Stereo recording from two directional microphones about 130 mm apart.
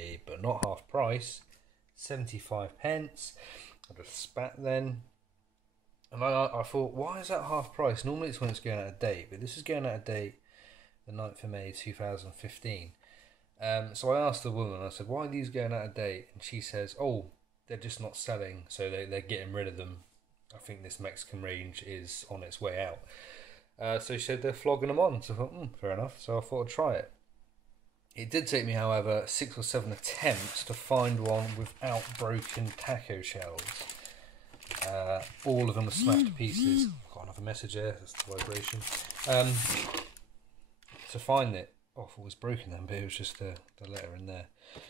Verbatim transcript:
but not half price, seventy-five pence. I just spat then. And I, I thought, why is that half price? Normally it's when it's going out of date, but this is going out of date the ninth of May two thousand fifteen. Um, so I asked the woman, I said, why are these going out of date? And she says, oh, they're just not selling, so they, they're getting rid of them. I think this Mexican range is on its way out. Uh, so she said they're flogging them on. So I thought, hmm, fair enough. So I thought I'd try it. It did take me, however, six or seven attempts to find one without broken taco shells. Uh, all of them were smashed to pieces. Got another message there, that's the vibration. Um, to find it, oh, I thought it was broken then, but it was just the, the letter in there.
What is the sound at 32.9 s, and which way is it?
Speech, 5° right (ahead or behind).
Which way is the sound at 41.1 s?
10° right (ahead or behind).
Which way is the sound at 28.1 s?
5° right (ahead or behind).